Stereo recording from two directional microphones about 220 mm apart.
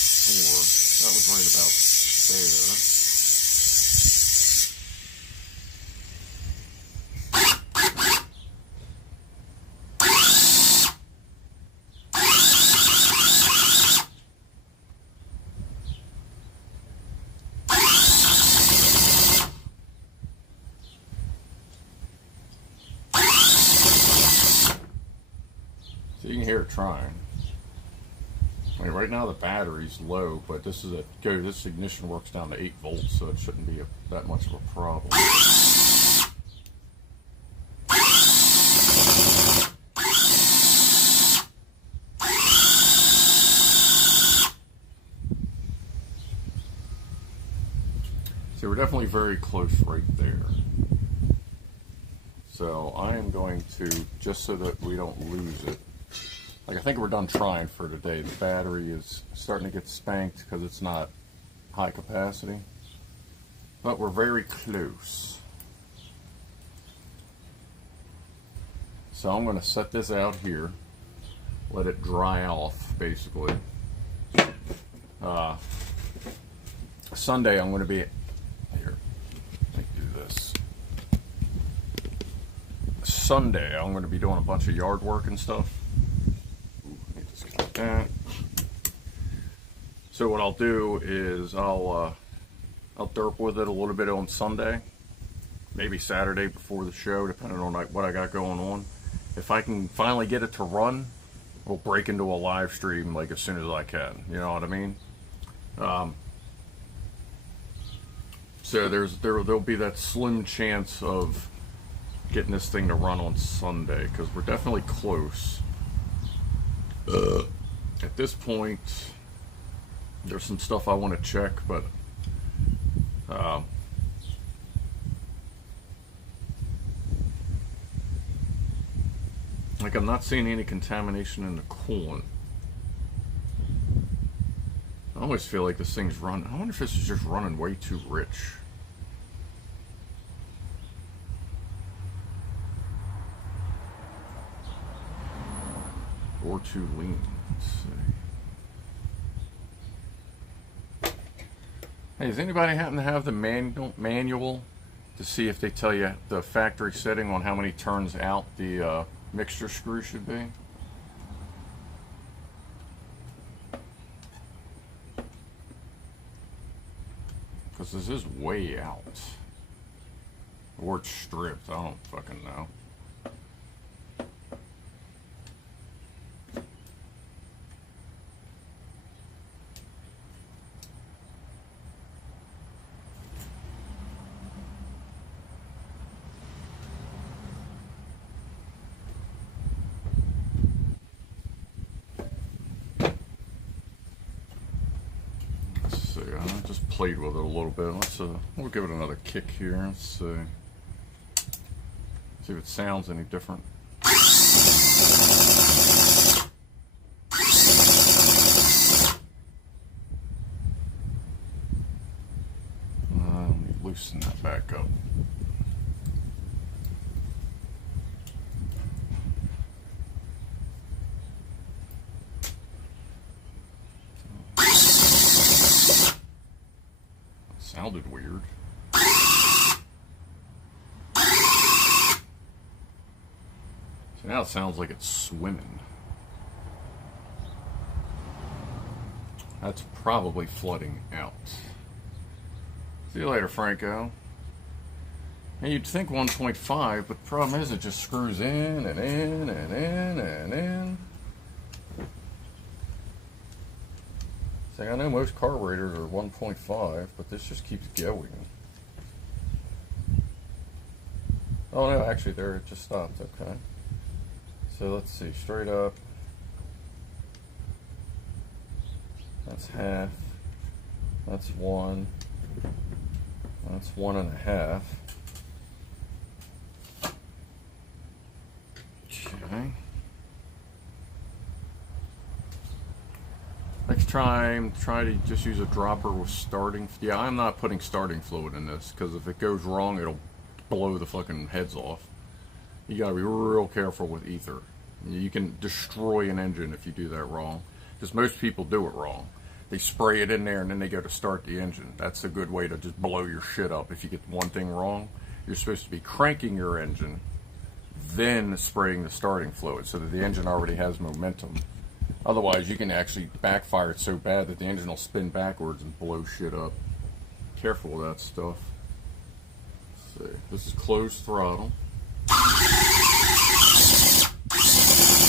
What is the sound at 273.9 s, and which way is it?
Speech, 15° left (ahead or behind).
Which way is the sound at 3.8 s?
55° left (ahead or behind).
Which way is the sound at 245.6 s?
Centre (ahead or behind).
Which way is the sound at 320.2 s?
25° right (ahead or behind).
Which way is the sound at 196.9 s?
Centre (ahead or behind).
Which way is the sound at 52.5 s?
20° right (ahead or behind).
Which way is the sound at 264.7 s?
15° left (ahead or behind).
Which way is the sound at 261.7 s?
15° left (ahead or behind).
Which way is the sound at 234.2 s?
5° left (ahead or behind).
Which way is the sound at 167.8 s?
Centre (ahead or behind).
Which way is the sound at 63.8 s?
20° right (ahead or behind).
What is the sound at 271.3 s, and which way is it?
Speech, 15° left (ahead or behind).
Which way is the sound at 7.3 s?
Centre (ahead or behind).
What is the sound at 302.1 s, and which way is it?
Speech, 10° right (ahead or behind).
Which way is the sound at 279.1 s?
Centre (ahead or behind).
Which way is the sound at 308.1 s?
10° right (ahead or behind).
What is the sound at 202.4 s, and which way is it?
Speech, 5° right (ahead or behind).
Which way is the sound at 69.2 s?
20° right (ahead or behind).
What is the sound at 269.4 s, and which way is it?
Speech, 15° left (ahead or behind).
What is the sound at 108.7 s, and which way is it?
Speech, 5° right (ahead or behind).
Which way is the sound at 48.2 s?
15° right (ahead or behind).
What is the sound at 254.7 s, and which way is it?
Speech, 15° left (ahead or behind).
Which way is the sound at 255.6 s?
15° left (ahead or behind).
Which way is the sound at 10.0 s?
Centre (ahead or behind).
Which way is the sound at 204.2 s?
20° left (ahead or behind).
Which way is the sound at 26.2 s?
20° right (ahead or behind).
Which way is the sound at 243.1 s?
5° left (ahead or behind).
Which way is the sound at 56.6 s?
20° right (ahead or behind).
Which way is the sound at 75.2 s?
20° right (ahead or behind).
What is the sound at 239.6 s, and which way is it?
Speech, centre (ahead or behind).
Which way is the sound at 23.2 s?
5° left (ahead or behind).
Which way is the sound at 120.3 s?
5° right (ahead or behind).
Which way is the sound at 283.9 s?
Centre (ahead or behind).